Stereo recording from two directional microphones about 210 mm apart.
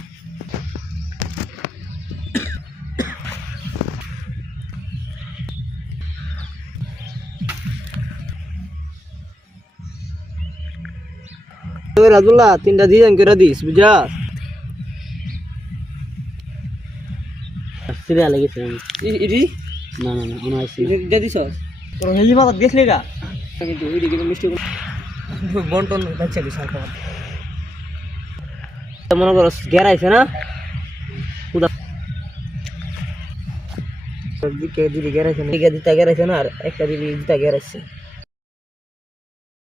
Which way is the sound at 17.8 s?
Centre (ahead or behind).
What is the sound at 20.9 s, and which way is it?
Speech, 35° right (ahead or behind).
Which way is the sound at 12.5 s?
15° right (ahead or behind).